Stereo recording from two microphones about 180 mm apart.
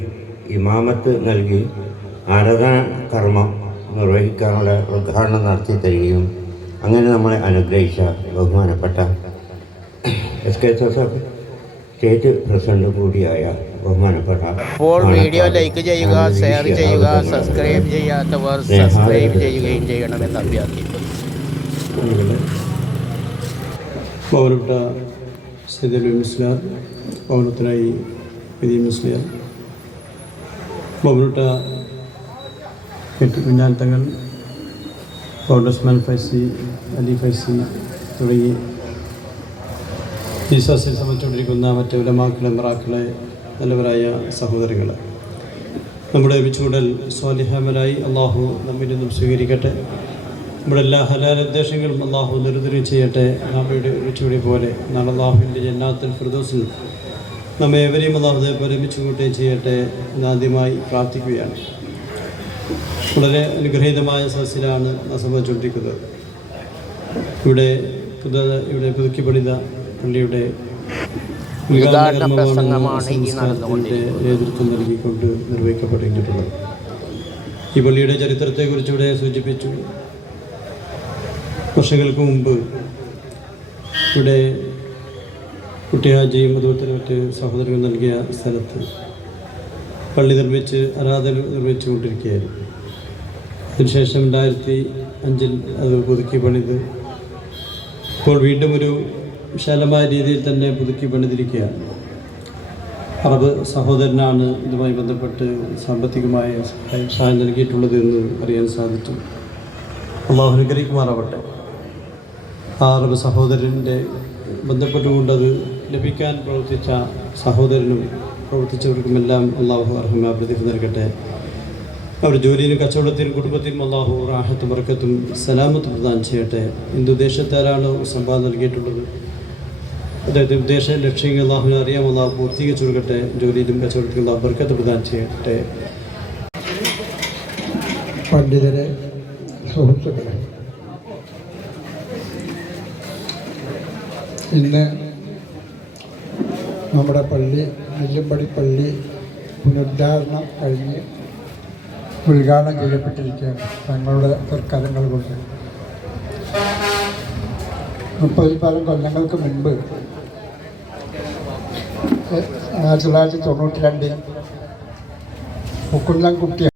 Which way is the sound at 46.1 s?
40° left (ahead or behind).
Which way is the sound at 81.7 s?
40° left (ahead or behind).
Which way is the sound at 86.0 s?
35° left (ahead or behind).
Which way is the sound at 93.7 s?
35° left (ahead or behind).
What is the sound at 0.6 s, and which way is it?
A man's voice, 35° left (ahead or behind).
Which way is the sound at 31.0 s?
35° left (ahead or behind).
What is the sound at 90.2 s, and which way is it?
A man's voice, 40° left (ahead or behind).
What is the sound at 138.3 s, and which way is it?
A man's voice, 35° left (ahead or behind).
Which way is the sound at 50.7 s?
35° left (ahead or behind).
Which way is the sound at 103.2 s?
35° left (ahead or behind).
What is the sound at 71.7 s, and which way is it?
A man's voice, centre (ahead or behind).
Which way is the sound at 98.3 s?
35° left (ahead or behind).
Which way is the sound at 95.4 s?
35° left (ahead or behind).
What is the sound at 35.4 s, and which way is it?
A man's voice, 20° left (ahead or behind).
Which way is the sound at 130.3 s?
40° left (ahead or behind).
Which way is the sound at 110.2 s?
15° left (ahead or behind).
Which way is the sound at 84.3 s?
40° left (ahead or behind).